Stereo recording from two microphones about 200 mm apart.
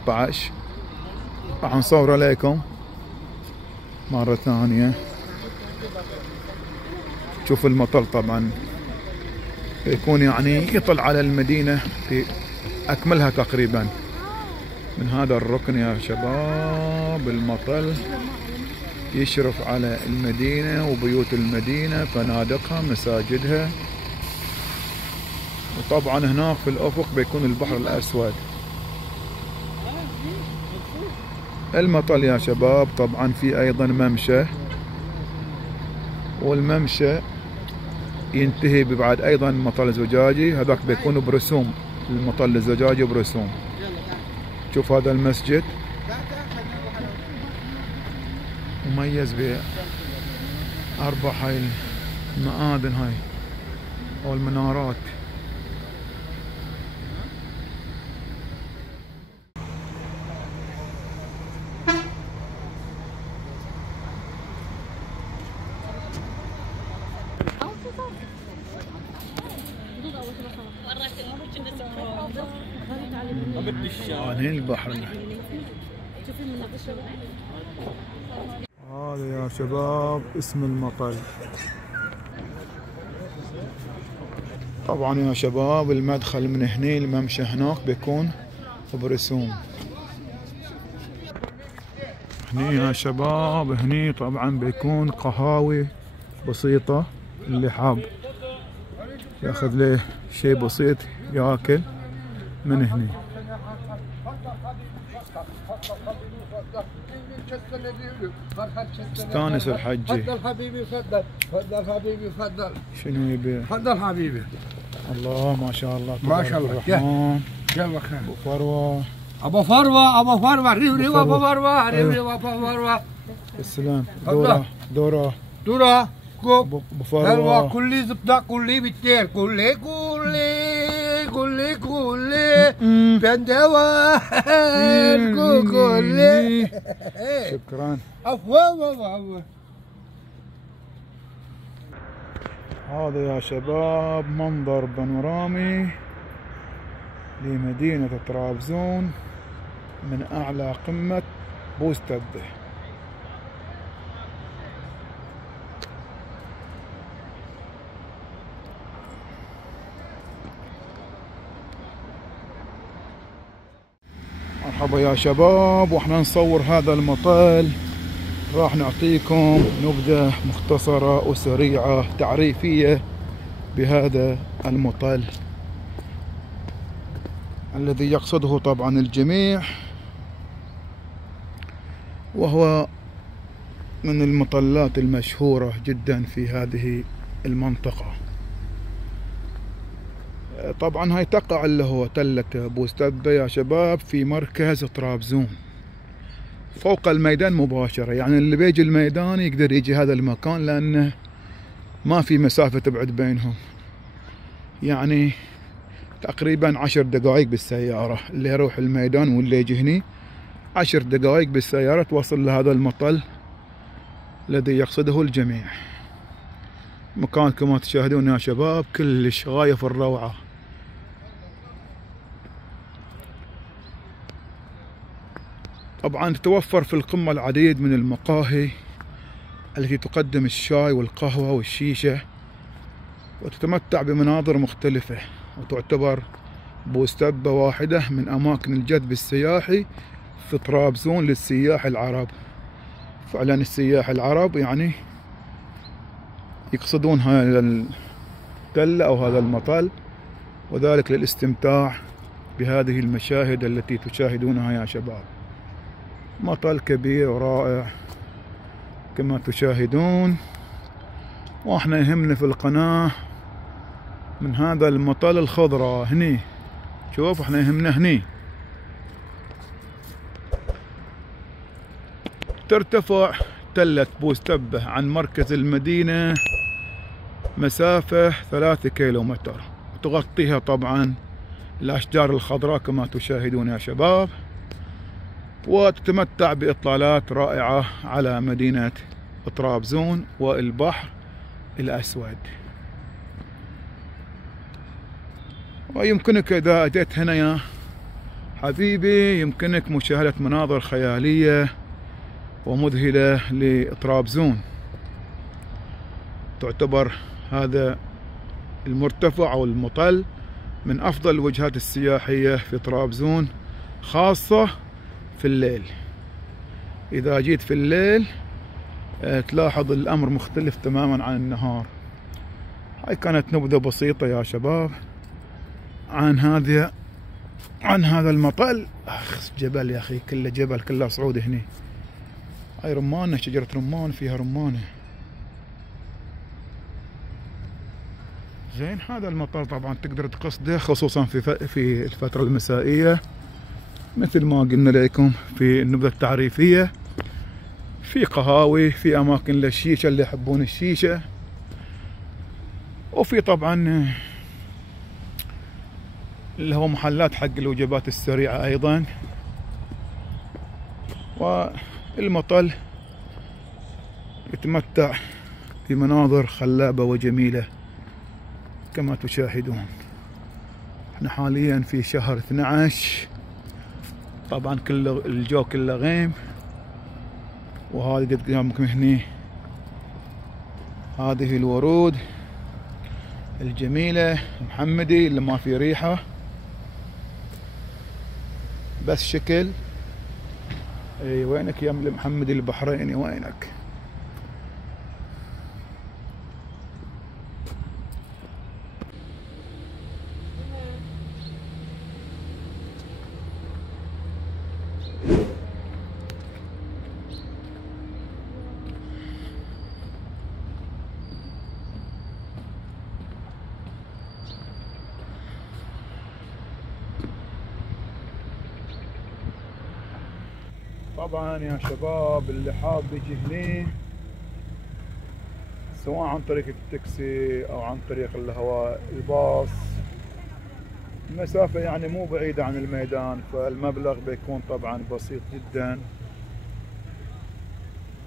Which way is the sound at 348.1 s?
10° left (ahead or behind).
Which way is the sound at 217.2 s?
5° right (ahead or behind).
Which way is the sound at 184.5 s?
5° right (ahead or behind).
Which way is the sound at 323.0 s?
15° left (ahead or behind).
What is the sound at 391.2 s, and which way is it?
Speech, 10° left (ahead or behind).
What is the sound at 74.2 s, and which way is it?
Speech, 5° left (ahead or behind).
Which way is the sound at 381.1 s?
10° left (ahead or behind).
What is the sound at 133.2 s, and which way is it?
Speech, 20° left (ahead or behind).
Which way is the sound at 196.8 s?
Centre (ahead or behind).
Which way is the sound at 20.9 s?
55° left (ahead or behind).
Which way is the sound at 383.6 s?
10° left (ahead or behind).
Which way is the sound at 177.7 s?
5° left (ahead or behind).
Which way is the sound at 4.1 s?
15° left (ahead or behind).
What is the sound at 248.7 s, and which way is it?
Speech, 15° left (ahead or behind).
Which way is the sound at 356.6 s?
10° left (ahead or behind).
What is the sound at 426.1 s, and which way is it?
Speech, 5° left (ahead or behind).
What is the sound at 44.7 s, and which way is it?
Speech, 10° left (ahead or behind).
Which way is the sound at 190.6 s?
10° right (ahead or behind).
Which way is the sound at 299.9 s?
5° left (ahead or behind).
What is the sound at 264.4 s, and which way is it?
A man's voice, 20° left (ahead or behind).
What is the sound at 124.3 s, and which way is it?
Speech, 5° right (ahead or behind).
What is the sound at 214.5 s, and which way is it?
Speech, centre (ahead or behind).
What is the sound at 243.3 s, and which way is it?
Speech, centre (ahead or behind).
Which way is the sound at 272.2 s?
Centre (ahead or behind).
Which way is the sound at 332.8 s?
5° left (ahead or behind).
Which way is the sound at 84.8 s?
Centre (ahead or behind).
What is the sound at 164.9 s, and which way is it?
Speech, 10° left (ahead or behind).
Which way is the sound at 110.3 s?
25° left (ahead or behind).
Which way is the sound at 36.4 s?
Centre (ahead or behind).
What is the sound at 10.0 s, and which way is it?
Speech, 15° left (ahead or behind).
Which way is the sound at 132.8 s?
5° left (ahead or behind).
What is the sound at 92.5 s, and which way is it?
Speech, centre (ahead or behind).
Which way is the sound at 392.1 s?
15° left (ahead or behind).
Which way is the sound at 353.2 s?
10° left (ahead or behind).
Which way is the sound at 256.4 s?
20° left (ahead or behind).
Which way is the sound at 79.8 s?
15° left (ahead or behind).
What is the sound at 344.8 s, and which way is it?
Speech, 15° left (ahead or behind).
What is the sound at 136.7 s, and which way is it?
Speech, 25° left (ahead or behind).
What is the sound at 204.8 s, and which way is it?
Speech, centre (ahead or behind).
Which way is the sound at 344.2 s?
30° left (ahead or behind).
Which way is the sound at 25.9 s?
Centre (ahead or behind).